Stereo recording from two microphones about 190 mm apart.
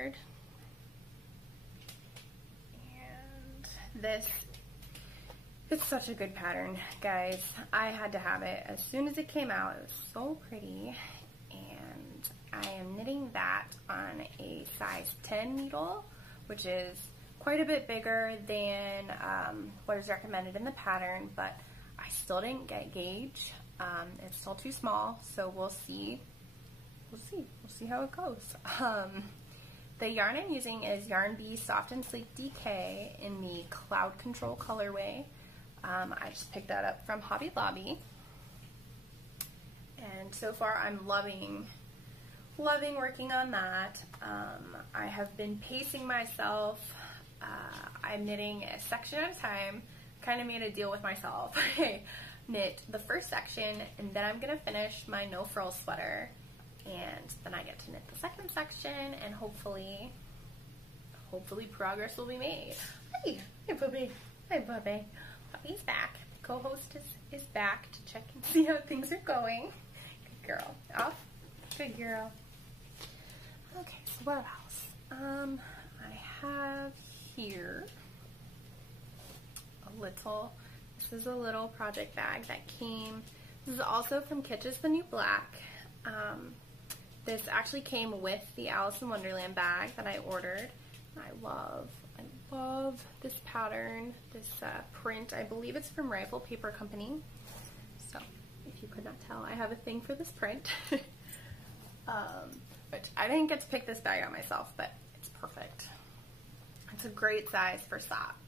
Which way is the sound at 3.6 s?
10° right (ahead or behind).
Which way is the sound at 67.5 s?
5° right (ahead or behind).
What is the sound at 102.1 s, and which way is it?
Speech, 15° left (ahead or behind).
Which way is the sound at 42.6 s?
15° right (ahead or behind).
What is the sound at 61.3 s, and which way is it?
A woman's voice, 10° right (ahead or behind).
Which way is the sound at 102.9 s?
10° right (ahead or behind).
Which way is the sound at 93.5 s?
5° right (ahead or behind).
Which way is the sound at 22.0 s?
15° right (ahead or behind).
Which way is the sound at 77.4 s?
10° right (ahead or behind).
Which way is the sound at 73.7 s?
15° right (ahead or behind).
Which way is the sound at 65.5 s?
10° right (ahead or behind).